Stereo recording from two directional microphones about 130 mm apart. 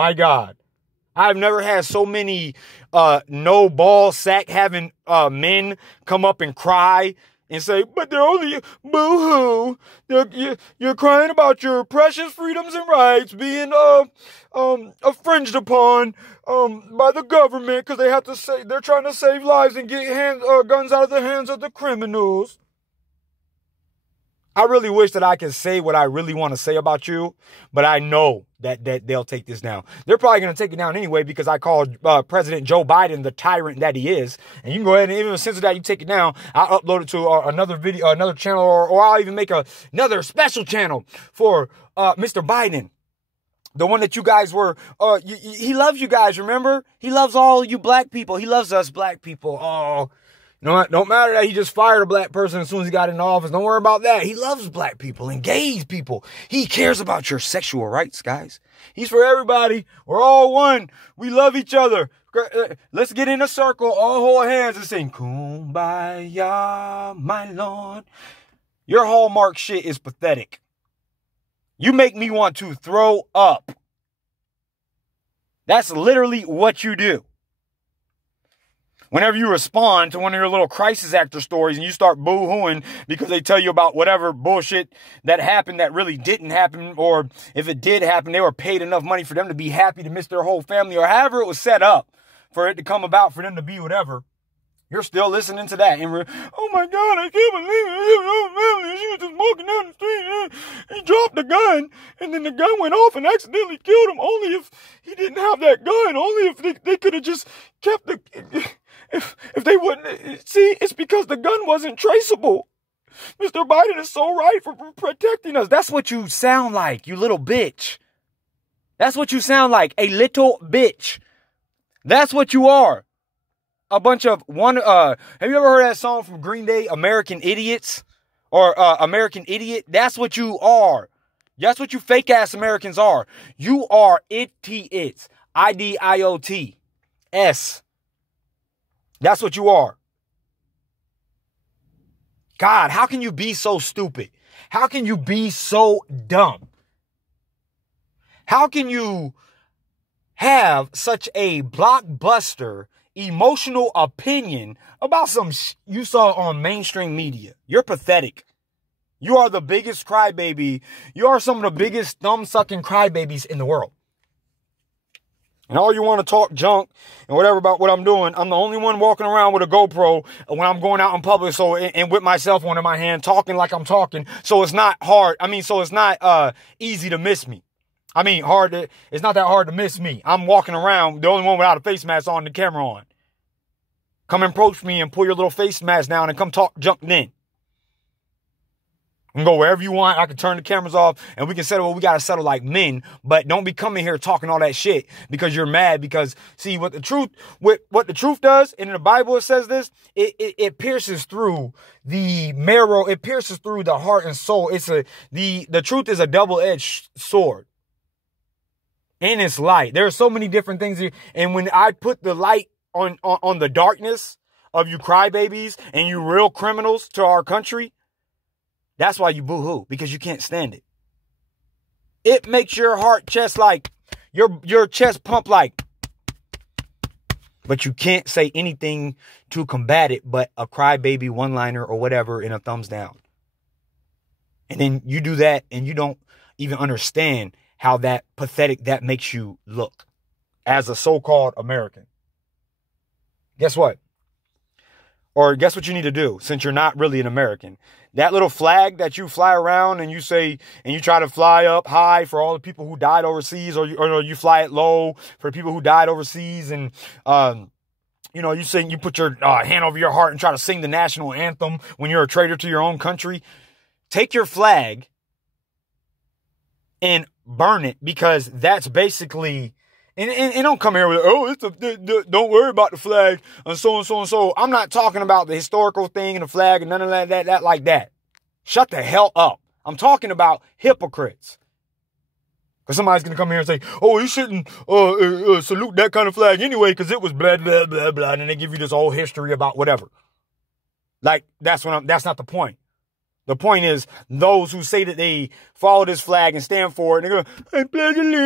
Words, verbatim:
My God. I've never had so many uh, no ball sack having uh, men come up and cry and say, but they're only, boo-hoo, you're, you're crying about your precious freedoms and rights being uh, um, infringed upon um, by the government because they have to say, they're trying to save lives and get hands, uh, guns out of the hands of the criminals. I really wish that I could say what I really want to say about you, but I know that, that they'll take this down. They're probably going to take it down anyway because I called uh, President Joe Biden the tyrant that he is. And you can go ahead and even censor that, you take it down. I'll upload it to uh, another video, uh, another channel, or, or I'll even make a, another special channel for uh, Mister Biden. The one that you guys were, uh, you, he loves you guys, remember? He loves all you black people. He loves us black people. Oh, you know what? Don't matter that he just fired a black person as soon as he got into office. Don't worry about that. He loves black people and gays people. He cares about your sexual rights, guys. He's for everybody. We're all one. We love each other. Let's get in a circle, all hold hands and sing, Kumbaya, my Lord. Your Hallmark shit is pathetic. You make me want to throw up. That's literally what you do. Whenever you respond to one of your little crisis actor stories and you start boo-hooing because they tell you about whatever bullshit that happened that really didn't happen, or if it did happen, they were paid enough money for them to be happy to miss their whole family, or however it was set up for it to come about for them to be whatever, you're still listening to that. And we're, oh my God, I can't believe it. She was just walking down the street. He dropped the gun, and then the gun went off and accidentally killed him. Only if he didn't have that gun. Only if they, they could have just kept the... If if they wouldn't, see, it's because the gun wasn't traceable. Mister Biden is so right for protecting us. That's what you sound like, you little bitch. That's what you sound like, a little bitch. That's what you are. A bunch of one, uh, have you ever heard that song from Green Day, American Idiots? Or uh, American Idiot? That's what you are. That's what you fake ass Americans are. You are idiots. I D I O T S. That's what you are. God, how can you be so stupid? How can you be so dumb? How can you have such a blockbuster emotional opinion about some sh you saw on mainstream media? You're pathetic. You are the biggest crybaby. You are some of the biggest thumb-sucking crybabies in the world. And all you want to talk junk and whatever about what I'm doing, I'm the only one walking around with a GoPro when I'm going out in public, so and, and with my cell phone in my hand, talking like I'm talking. So it's not hard. I mean, so it's not uh, easy to miss me. I mean, hard to, it's not that hard to miss me. I'm walking around, the only one without a face mask on, the camera on. Come approach me and pull your little face mask down and come talk junk then. And go wherever you want. I can turn the cameras off and we can settle what we got to settle like men. But don't be coming here talking all that shit because you're mad. Because see what the truth, what, what the truth does, and in the Bible it says this, it, it, it pierces through the marrow. It pierces through the heart and soul. It's a, the, the truth is a double-edged sword. And it's light. There are so many different things here. And when I put the light on, on, on the darkness of you crybabies and you real criminals to our country, that's why you boo-hoo, because you can't stand it. It makes your heart chest like, your, your chest pump like, but you can't say anything to combat it but a crybaby one-liner or whatever in a thumbs down. And then you do that and you don't even understand how that pathetic that makes you look as a so-called American. Guess what? Or guess what you need to do since you're not really an American? That little flag that you fly around and you say, and you try to fly up high for all the people who died overseas, or you, or you fly it low for the people who died overseas, and, um, you know, you sing, you put your uh, hand over your heart and try to sing the national anthem when you're a traitor to your own country. Take your flag and burn it, because that's basically, and, and, and don't come here with, oh, it's a, the, the, don't worry about the flag and so and so and so. I'm not talking about the historical thing and the flag and none of that, that, that like that. Shut the hell up. I'm talking about hypocrites. Because somebody's going to come here and say, oh, you shouldn't uh, uh, uh, salute that kind of flag anyway because it was blah, blah, blah, blah. And then they give you this whole history about whatever. Like, that's what I'm, that's not the point. The point is, those who say that they follow this flag and stand for it, and they go, I pledge allegiance.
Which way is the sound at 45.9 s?
20° right (ahead or behind).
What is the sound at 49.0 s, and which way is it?
A man's voice, 10° right (ahead or behind).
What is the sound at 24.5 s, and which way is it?
A man's voice, 10° right (ahead or behind).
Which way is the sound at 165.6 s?
20° right (ahead or behind).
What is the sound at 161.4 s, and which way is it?
Speech, 5° left (ahead or behind).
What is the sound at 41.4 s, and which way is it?
A man's voice, 15° right (ahead or behind).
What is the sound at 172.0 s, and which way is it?
Speech, centre (ahead or behind).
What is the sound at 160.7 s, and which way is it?
Speech, 20° right (ahead or behind).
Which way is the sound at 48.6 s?
Centre (ahead or behind).